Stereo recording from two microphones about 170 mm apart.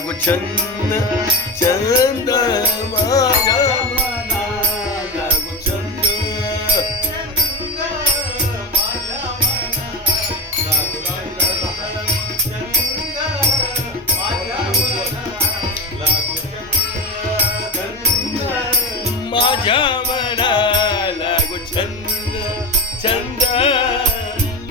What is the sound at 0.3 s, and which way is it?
Music, 10° left (ahead or behind).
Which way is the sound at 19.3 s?
30° left (ahead or behind).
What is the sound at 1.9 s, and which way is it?
Music, 20° left (ahead or behind).